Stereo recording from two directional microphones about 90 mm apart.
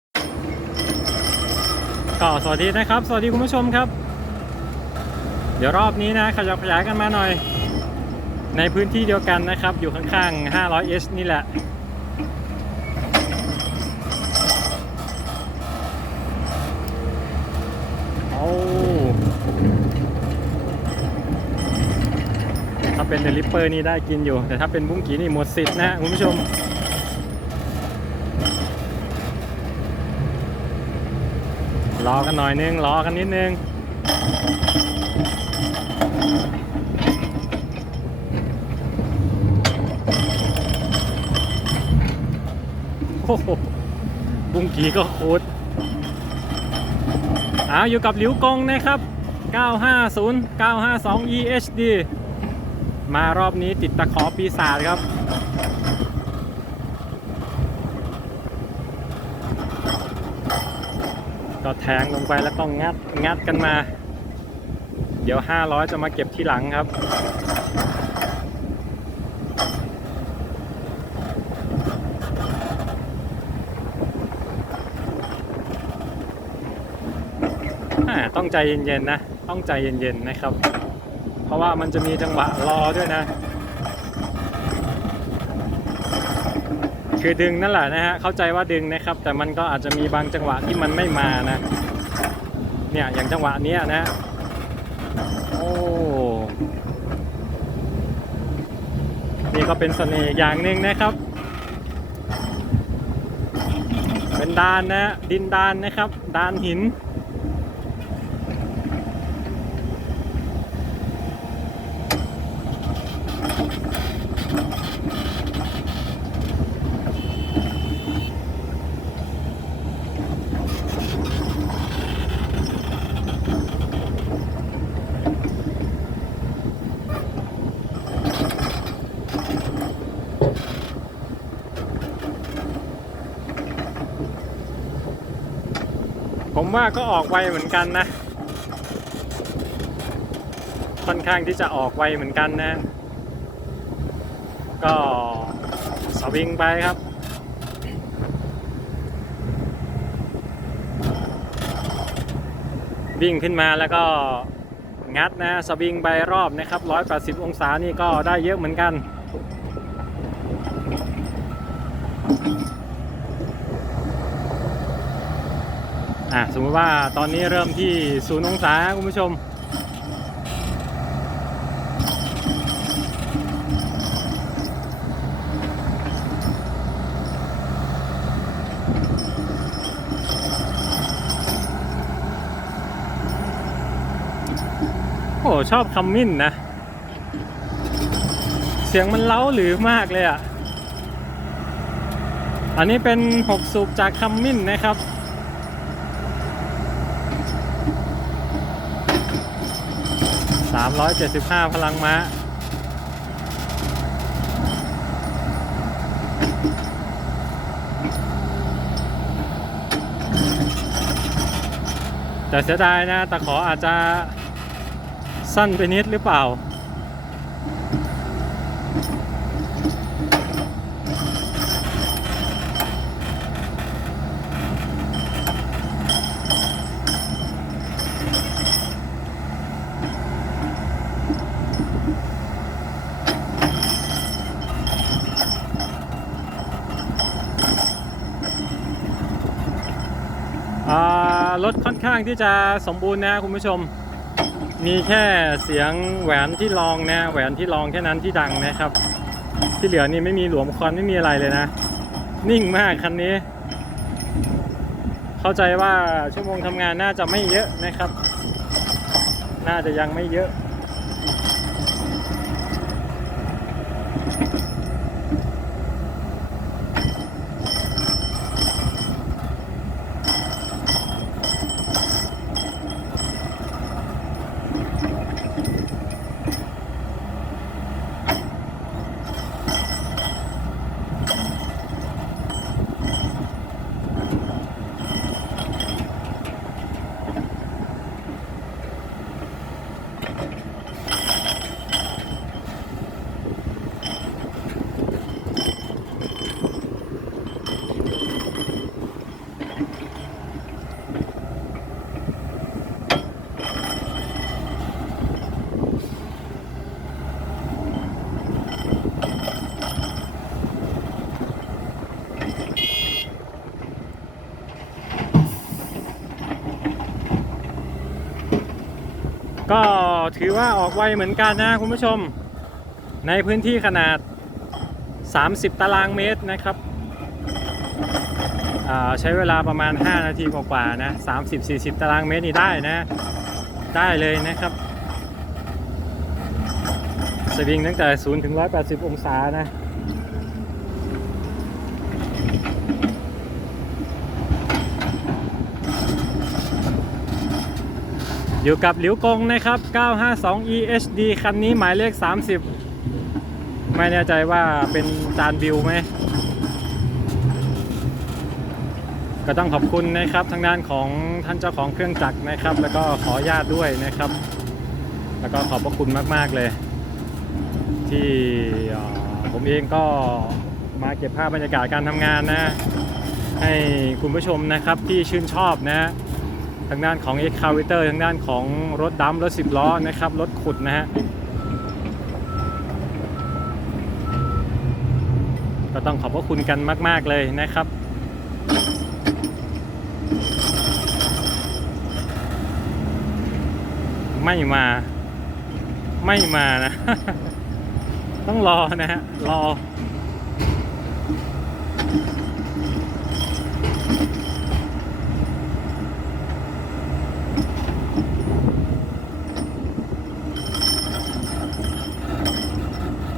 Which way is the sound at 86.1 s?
35° left (ahead or behind).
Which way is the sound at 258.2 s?
30° right (ahead or behind).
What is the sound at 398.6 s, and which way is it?
Speech, 5° left (ahead or behind).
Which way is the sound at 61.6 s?
5° right (ahead or behind).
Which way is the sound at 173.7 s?
45° right (ahead or behind).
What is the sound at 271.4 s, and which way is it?
Train, 30° right (ahead or behind).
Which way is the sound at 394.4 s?
Centre (ahead or behind).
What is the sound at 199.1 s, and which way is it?
Vehicle, 45° right (ahead or behind).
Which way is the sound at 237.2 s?
30° right (ahead or behind).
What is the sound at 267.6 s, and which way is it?
Train, 40° right (ahead or behind).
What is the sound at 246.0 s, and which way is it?
Speech, 10° right (ahead or behind).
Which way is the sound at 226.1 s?
40° right (ahead or behind).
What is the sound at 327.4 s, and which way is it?
Train, 25° left (ahead or behind).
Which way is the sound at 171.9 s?
55° right (ahead or behind).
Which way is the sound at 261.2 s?
40° right (ahead or behind).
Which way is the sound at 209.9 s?
45° right (ahead or behind).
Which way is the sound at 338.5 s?
45° right (ahead or behind).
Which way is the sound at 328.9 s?
Centre (ahead or behind).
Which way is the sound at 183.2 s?
35° left (ahead or behind).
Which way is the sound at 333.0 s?
30° left (ahead or behind).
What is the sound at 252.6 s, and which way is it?
Speech, 5° right (ahead or behind).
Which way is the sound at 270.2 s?
35° right (ahead or behind).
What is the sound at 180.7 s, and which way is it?
Train, 45° right (ahead or behind).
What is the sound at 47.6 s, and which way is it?
Speech, centre (ahead or behind).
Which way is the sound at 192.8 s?
5° right (ahead or behind).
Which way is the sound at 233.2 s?
35° right (ahead or behind).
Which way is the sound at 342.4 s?
15° left (ahead or behind).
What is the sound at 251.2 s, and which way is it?
Speech, 20° right (ahead or behind).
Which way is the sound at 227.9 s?
35° right (ahead or behind).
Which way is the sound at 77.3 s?
30° left (ahead or behind).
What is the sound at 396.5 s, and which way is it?
Speech, centre (ahead or behind).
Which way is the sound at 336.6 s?
30° left (ahead or behind).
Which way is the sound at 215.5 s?
5° right (ahead or behind).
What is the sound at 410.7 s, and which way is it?
Train, 40° right (ahead or behind).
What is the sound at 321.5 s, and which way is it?
Speech, 5° left (ahead or behind).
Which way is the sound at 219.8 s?
45° right (ahead or behind).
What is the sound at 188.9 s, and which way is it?
Speech, centre (ahead or behind).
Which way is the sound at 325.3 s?
Centre (ahead or behind).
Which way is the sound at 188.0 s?
50° right (ahead or behind).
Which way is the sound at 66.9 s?
30° left (ahead or behind).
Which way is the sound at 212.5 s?
5° right (ahead or behind).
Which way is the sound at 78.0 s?
Centre (ahead or behind).